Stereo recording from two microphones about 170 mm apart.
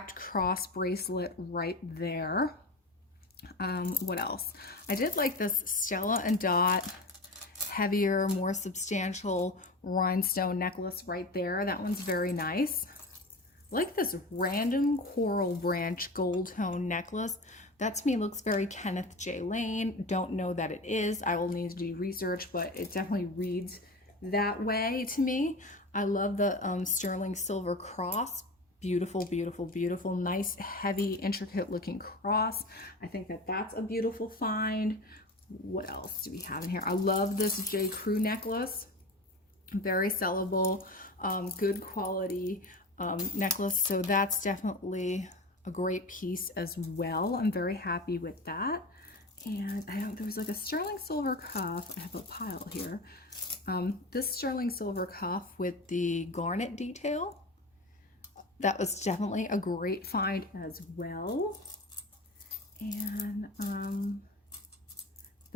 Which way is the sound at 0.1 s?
55° left (ahead or behind).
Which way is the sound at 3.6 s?
65° left (ahead or behind).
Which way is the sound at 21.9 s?
60° left (ahead or behind).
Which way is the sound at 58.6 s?
45° left (ahead or behind).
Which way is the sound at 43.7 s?
50° left (ahead or behind).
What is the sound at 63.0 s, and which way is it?
Speech, 60° left (ahead or behind).